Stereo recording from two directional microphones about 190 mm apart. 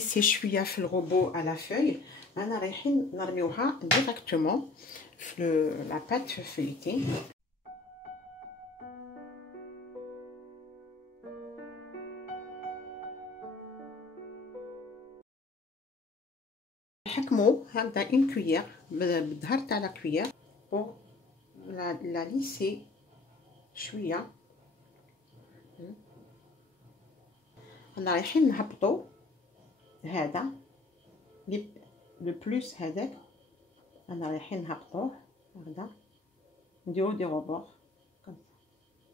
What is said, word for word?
سي شويه في الغوبو على فوي رانا رايحين نرميوها ديريكتومون في لا بات فويتي. نحكمو هكذا اون كويير بالظهر تاع لا كويير و لا ليسي شويه. رانا رايحين نهبطو هذا لو بلوس هذاك رانا رايحين نهبطوه هكذا نديرو دي روبور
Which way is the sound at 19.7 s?
55° left (ahead or behind).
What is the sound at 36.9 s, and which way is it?
Speech, 35° left (ahead or behind).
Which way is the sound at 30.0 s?
35° left (ahead or behind).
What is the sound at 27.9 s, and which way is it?
A woman's voice, 55° left (ahead or behind).